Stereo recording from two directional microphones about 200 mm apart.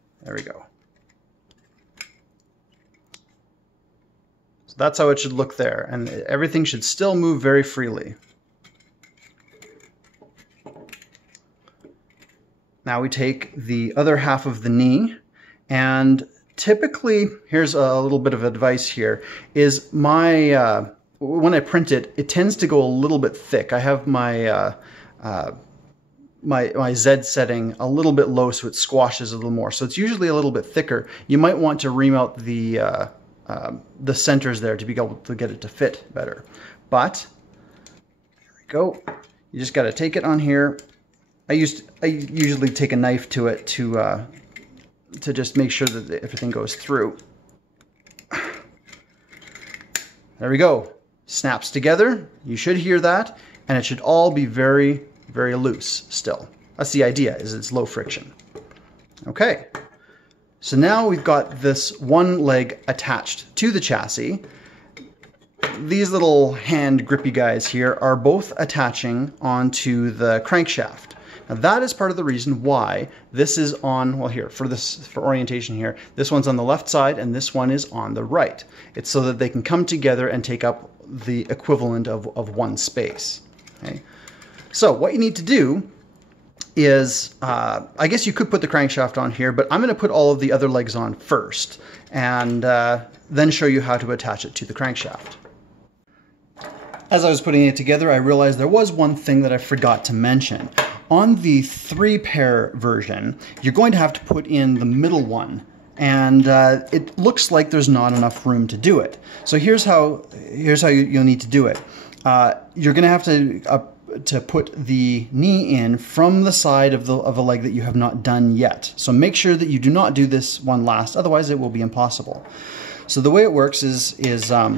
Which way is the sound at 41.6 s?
5° right (ahead or behind).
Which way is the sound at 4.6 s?
Centre (ahead or behind).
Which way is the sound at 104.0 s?
40° right (ahead or behind).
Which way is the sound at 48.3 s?
Centre (ahead or behind).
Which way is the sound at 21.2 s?
10° right (ahead or behind).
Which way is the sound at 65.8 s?
Centre (ahead or behind).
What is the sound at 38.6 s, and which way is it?
Speech, 5° right (ahead or behind).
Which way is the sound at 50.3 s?
5° right (ahead or behind).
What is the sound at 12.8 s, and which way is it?
Speech, 5° right (ahead or behind).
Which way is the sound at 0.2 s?
10° right (ahead or behind).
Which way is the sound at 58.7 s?
Centre (ahead or behind).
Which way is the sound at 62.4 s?
Centre (ahead or behind).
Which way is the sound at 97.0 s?
30° right (ahead or behind).